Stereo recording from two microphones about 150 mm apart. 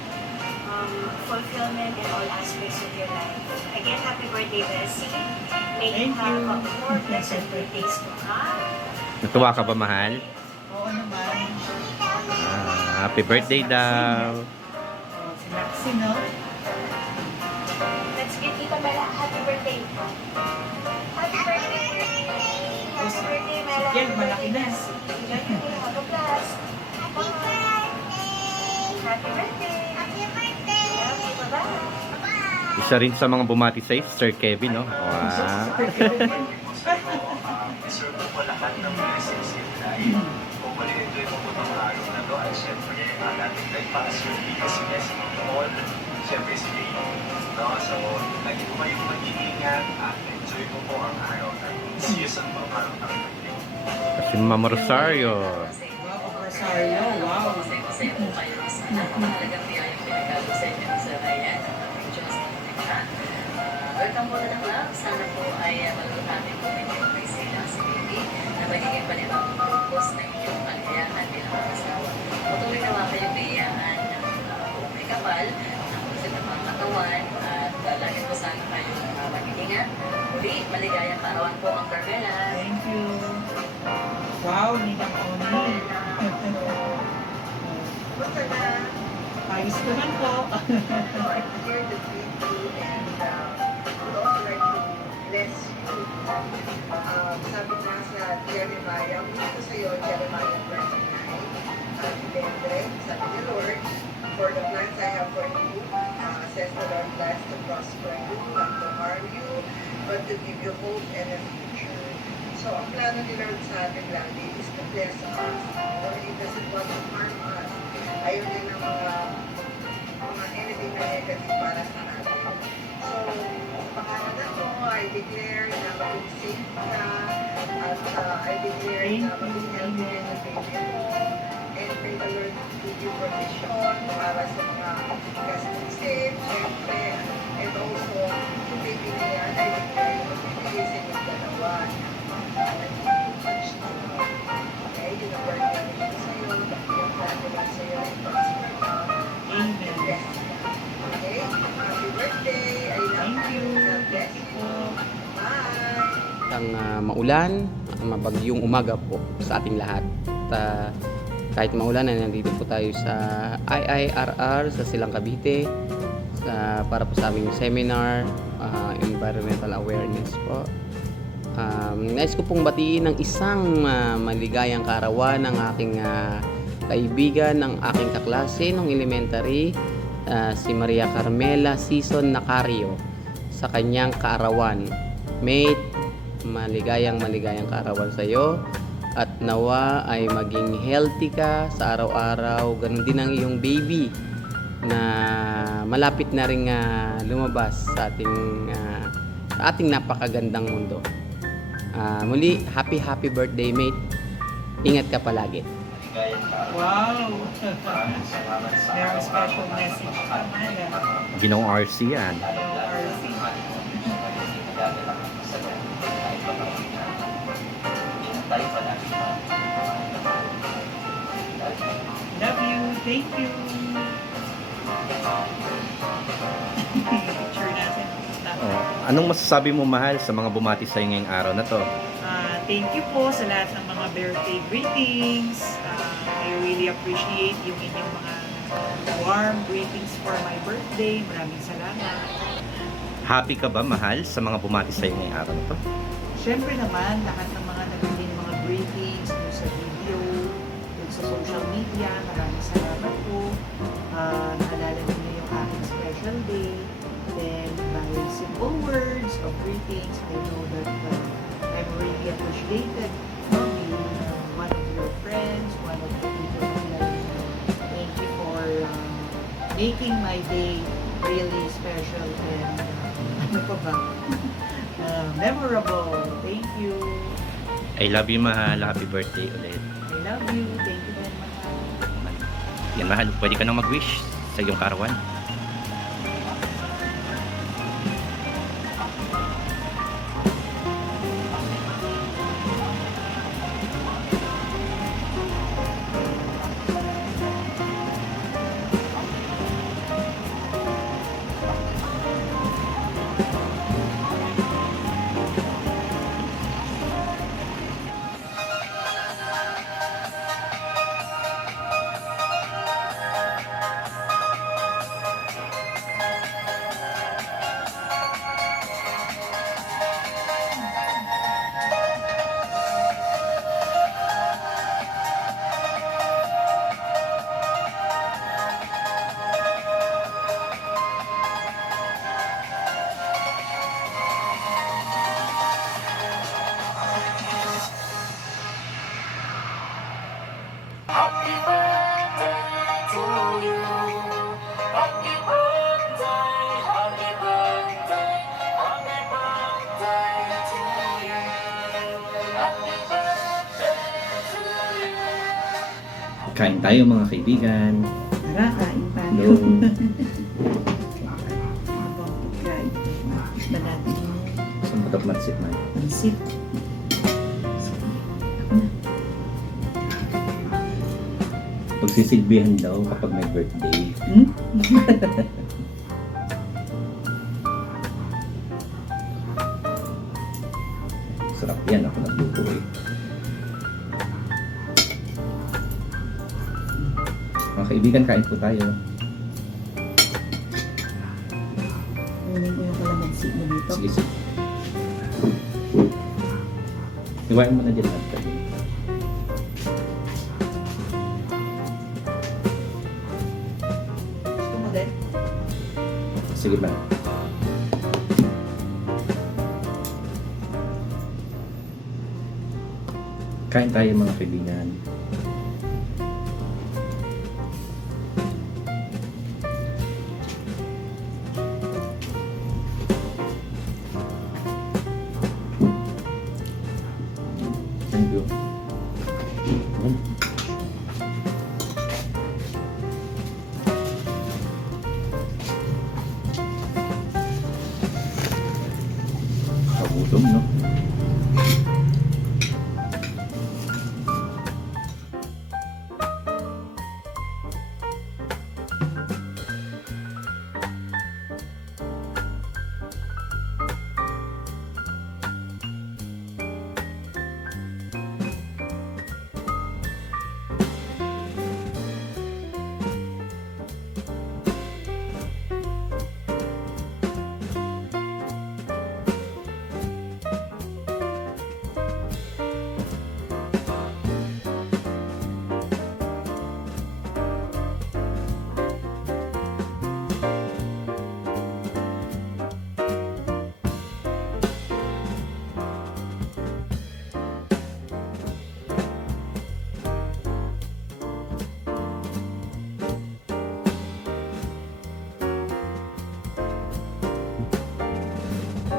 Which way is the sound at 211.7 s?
15° left (ahead or behind).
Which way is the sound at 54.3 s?
15° left (ahead or behind).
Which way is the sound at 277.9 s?
15° left (ahead or behind).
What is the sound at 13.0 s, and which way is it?
Speech, 15° left (ahead or behind).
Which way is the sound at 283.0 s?
5° left (ahead or behind).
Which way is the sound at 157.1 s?
5° left (ahead or behind).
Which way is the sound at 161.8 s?
5° left (ahead or behind).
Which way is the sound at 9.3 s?
15° left (ahead or behind).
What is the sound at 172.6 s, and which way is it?
Speech, 5° left (ahead or behind).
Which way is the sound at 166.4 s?
5° left (ahead or behind).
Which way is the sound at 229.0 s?
15° left (ahead or behind).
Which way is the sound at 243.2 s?
15° left (ahead or behind).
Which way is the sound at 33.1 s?
15° left (ahead or behind).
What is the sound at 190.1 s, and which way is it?
Speech, centre (ahead or behind).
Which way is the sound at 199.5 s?
5° left (ahead or behind).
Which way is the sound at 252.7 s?
Centre (ahead or behind).